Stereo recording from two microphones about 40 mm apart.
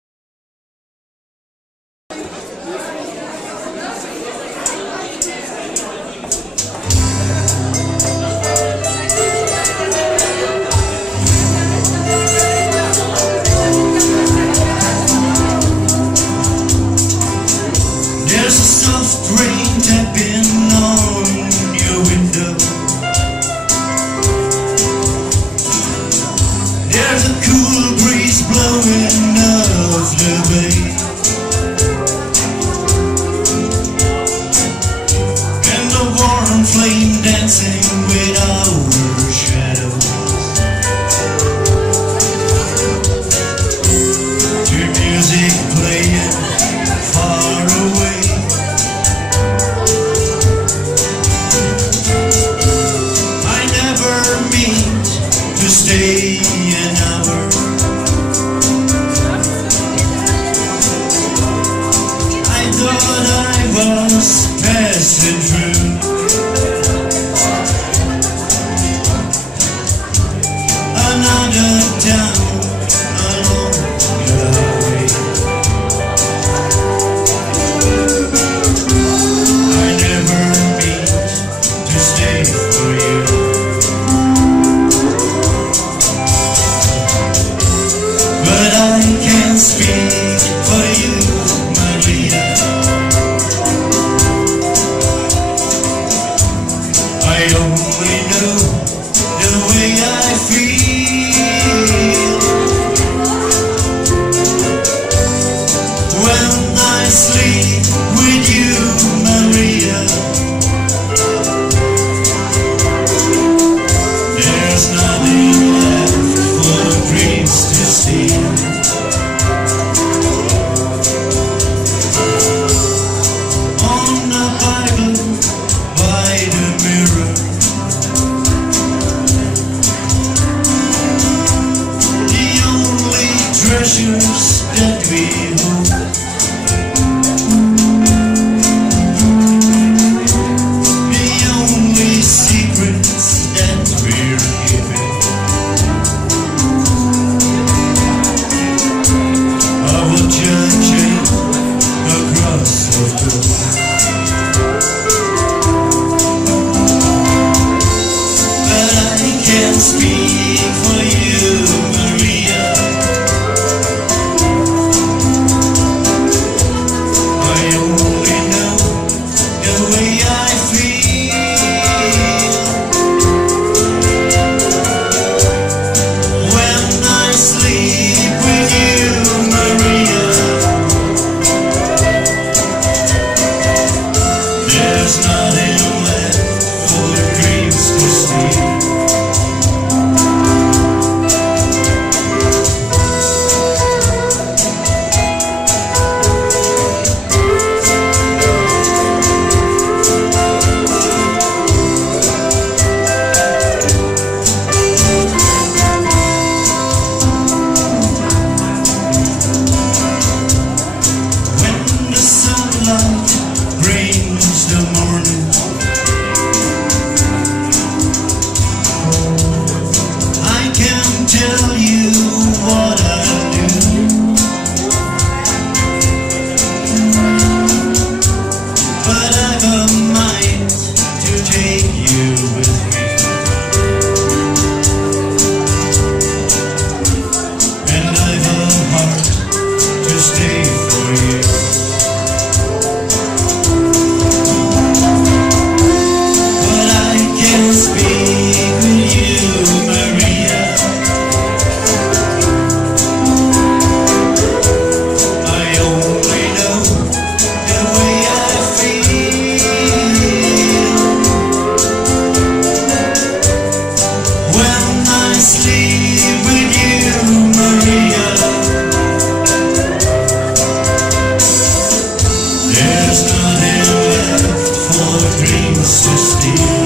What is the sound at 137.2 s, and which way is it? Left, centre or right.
Music, centre.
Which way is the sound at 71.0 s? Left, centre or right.
Centre.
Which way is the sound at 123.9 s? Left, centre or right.
Centre.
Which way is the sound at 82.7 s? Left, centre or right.
Centre.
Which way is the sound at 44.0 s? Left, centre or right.
Centre.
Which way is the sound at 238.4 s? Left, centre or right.
Centre.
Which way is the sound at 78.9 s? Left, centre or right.
Centre.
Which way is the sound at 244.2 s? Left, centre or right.
Centre.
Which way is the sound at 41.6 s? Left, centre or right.
Centre.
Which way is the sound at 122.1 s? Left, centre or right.
Centre.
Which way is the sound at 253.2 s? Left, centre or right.
Centre.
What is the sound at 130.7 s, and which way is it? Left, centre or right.
Music, centre.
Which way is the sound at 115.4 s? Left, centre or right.
Centre.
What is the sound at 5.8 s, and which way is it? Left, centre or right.
Music, centre.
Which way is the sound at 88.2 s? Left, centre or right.
Centre.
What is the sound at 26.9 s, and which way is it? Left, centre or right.
Music, centre.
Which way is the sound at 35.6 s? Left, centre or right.
Centre.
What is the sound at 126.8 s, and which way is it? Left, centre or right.
Music, centre.